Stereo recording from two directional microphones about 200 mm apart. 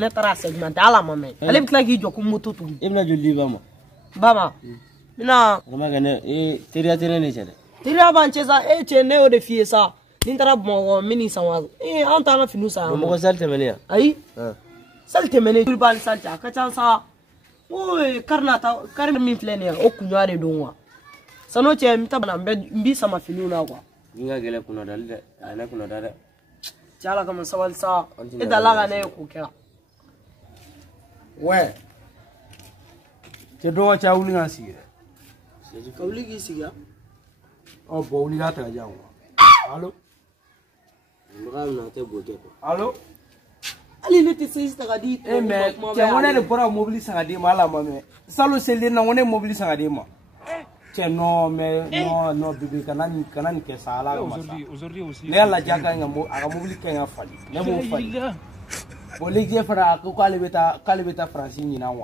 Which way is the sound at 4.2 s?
5° left (ahead or behind).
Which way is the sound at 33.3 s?
30° left (ahead or behind).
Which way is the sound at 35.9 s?
25° right (ahead or behind).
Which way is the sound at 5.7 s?
40° left (ahead or behind).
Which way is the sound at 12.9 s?
5° left (ahead or behind).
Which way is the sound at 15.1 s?
20° right (ahead or behind).